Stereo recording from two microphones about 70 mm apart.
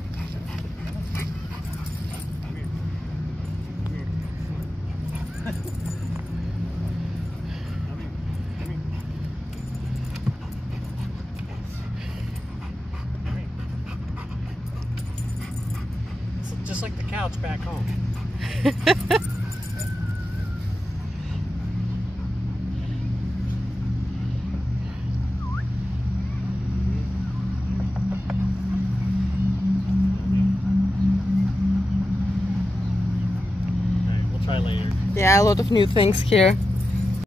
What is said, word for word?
Just like the couch back home. Alright, we'll try later. Yeah, a lot of new things here.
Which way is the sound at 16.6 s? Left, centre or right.
Centre.